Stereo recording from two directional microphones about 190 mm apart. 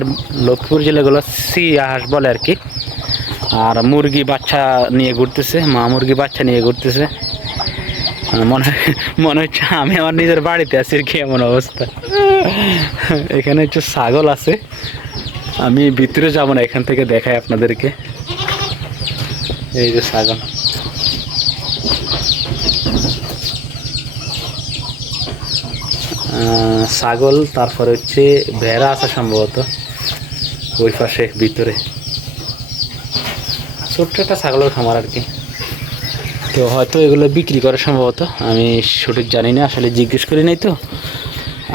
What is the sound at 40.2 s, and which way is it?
Speech, 5° right (ahead or behind).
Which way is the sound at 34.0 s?
5° left (ahead or behind).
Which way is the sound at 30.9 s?
10° right (ahead or behind).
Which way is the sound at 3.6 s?
15° right (ahead or behind).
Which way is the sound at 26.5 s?
15° right (ahead or behind).